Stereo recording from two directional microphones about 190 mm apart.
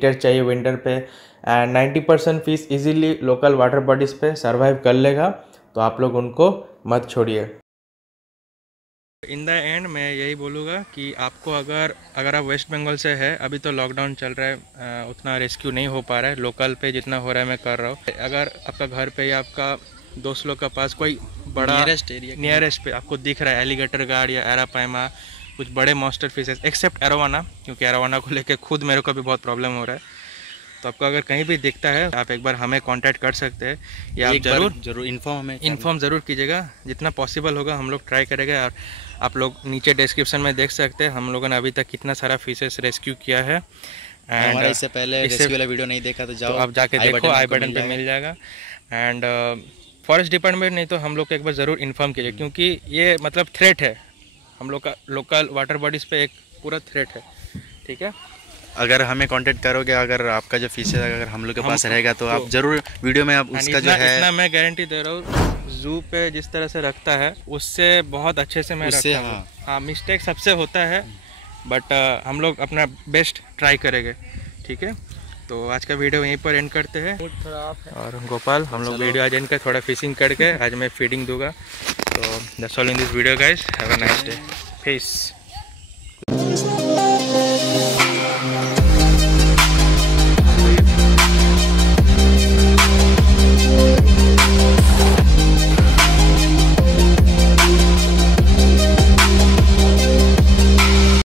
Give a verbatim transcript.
चाहिए विंटर पे, and ninety percent fish easily local water bodies पे सर्वाइव कर लेगा, तो आप लोग उनको मत छोड़िए। इन द एंड मैं यही बोलूँगा कि आपको अगर अगर आप वेस्ट बंगाल से है, अभी तो लॉकडाउन चल रहा है, आ, उतना रेस्क्यू नहीं हो पा रहा है, लोकल पे जितना हो रहा है मैं कर रहा हूँ। अगर आपका घर पे या आपका दोस्त लोग के पास कोई बड़ा नियरेस्ट एरिया नियरेस्ट पे आपको दिख रहा है एलिगेटर गार्ड या एरापाइमा, कुछ बड़े मॉन्स्टर फिशेस एक्सेप्ट एरोवाना, क्योंकि एरोवाना को लेके खुद मेरे को भी बहुत प्रॉब्लम हो रहा है, तो आपको अगर कहीं भी दिखता है आप एक बार हमें कांटेक्ट कर सकते हैं, या आप जरूर जरूर इन्फॉर्म हमें इन्फॉर्म ज़रूर कीजिएगा, जितना पॉसिबल होगा हम लोग ट्राई करेंगे। और आप लोग नीचे डिस्क्रिप्शन में देख सकते हैं हम लोगों ने अभी तक कितना सारा फिशेस रेस्क्यू किया है, एंड इससे पहले रेस्क्यू वाला वीडियो नहीं देखा तो जाओ, तो आप जाके देखो, आई बटन पे मिल जाएगा। एंड फॉरेस्ट डिपार्टमेंट नहीं तो हम लोग को एक बार ज़रूर इन्फॉर्म कीजिए, क्योंकि ये मतलब थ्रेट है हम लोग का, लोकल वाटर बॉडीज़ पे एक पूरा थ्रेट है, ठीक है। अगर हमें कांटेक्ट करोगे, अगर आपका जो फिश है अगर हम लोग के पास रहेगा तो, तो आप जरूर वीडियो में आप उसका जो है इतना मैं गारंटी दे रहा हूँ, जू पे जिस तरह से रखता है उससे बहुत अच्छे से मैं रखता हूँ। हाँ, मिस्टेक सबसे होता है, बट uh, हम लोग अपना बेस्ट ट्राई करेंगे, ठीक है। तो आज का वीडियो यहीं पर एंड करते हैं, और गोपाल हम लोग वीडियो आज एंड कर थोड़ा फिशिंग करके आज मैं फीडिंग दूंगा। तो that's all in this video guys, have a nice day, piece.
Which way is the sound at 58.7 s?
15° left (ahead or behind).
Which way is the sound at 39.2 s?
25° right (ahead or behind).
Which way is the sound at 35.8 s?
40° right (ahead or behind).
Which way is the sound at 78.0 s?
15° left (ahead or behind).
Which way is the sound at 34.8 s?
25° left (ahead or behind).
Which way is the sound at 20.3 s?
25° right (ahead or behind).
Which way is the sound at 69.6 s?
35° right (ahead or behind).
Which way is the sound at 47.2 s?
30° right (ahead or behind).